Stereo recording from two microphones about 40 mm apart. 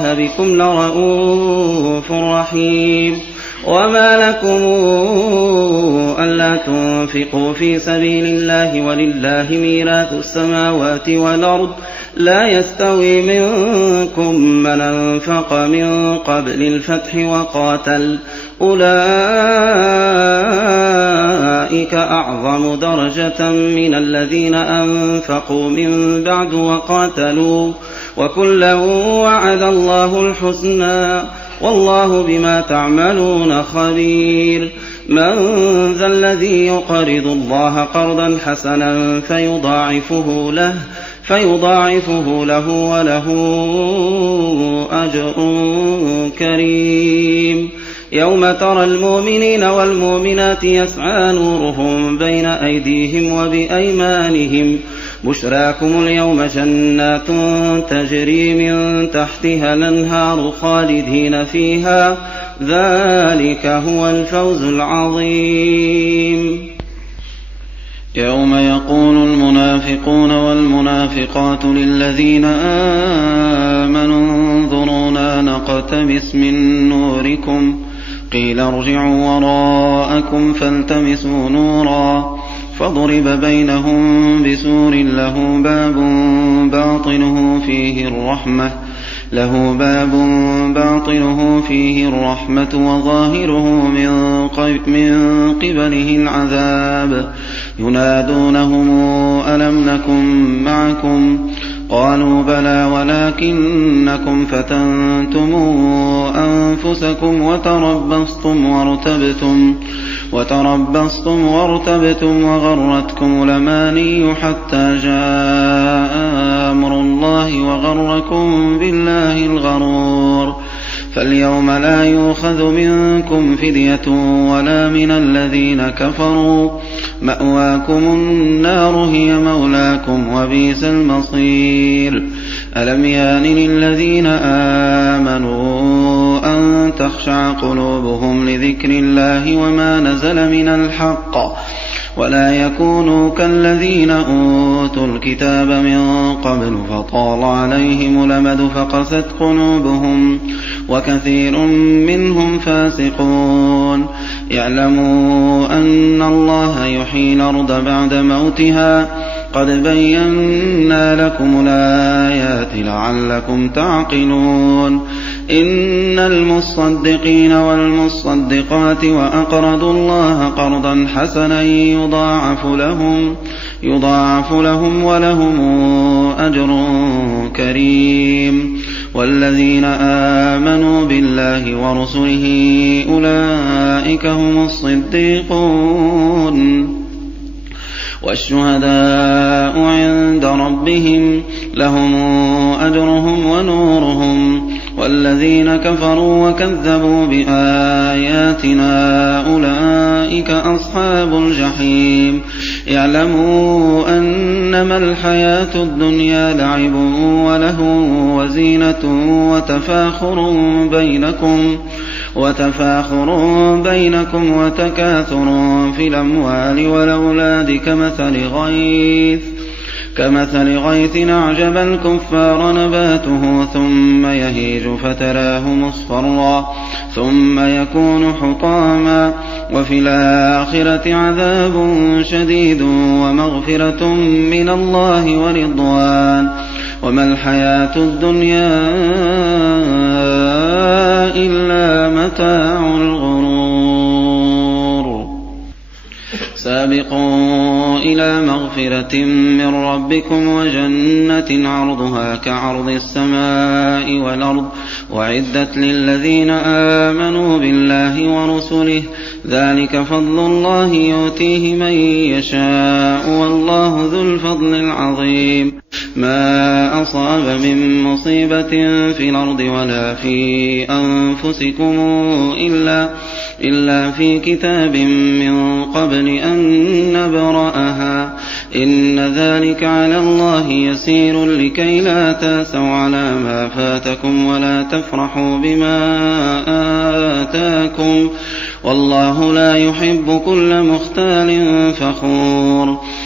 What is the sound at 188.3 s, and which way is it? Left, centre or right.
Mantra, left.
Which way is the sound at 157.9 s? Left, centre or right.
Left.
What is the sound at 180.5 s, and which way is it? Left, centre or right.
Mantra, left.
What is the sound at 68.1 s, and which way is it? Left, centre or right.
Mantra, left.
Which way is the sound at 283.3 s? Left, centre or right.
Left.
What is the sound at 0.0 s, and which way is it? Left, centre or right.
Mantra, left.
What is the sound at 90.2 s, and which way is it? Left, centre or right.
Mantra, left.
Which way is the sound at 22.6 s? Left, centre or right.
Left.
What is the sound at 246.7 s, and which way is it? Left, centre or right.
Mantra, left.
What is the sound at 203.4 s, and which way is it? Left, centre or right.
Mantra, left.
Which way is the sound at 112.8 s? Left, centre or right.
Left.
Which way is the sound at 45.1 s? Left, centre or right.
Left.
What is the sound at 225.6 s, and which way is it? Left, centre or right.
Mantra, left.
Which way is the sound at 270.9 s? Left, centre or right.
Left.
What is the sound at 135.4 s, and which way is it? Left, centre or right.
Mantra, left.